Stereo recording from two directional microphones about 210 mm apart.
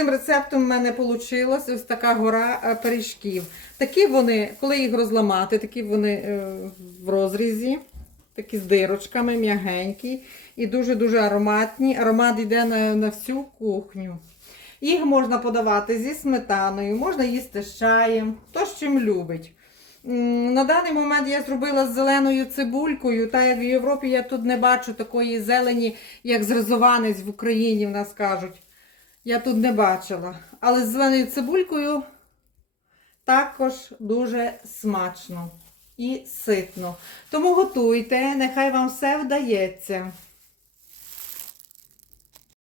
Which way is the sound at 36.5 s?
55° left (ahead or behind).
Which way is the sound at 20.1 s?
50° left (ahead or behind).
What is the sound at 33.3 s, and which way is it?
Speech, 40° left (ahead or behind).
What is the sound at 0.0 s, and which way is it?
Speech, 50° left (ahead or behind).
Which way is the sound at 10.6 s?
50° left (ahead or behind).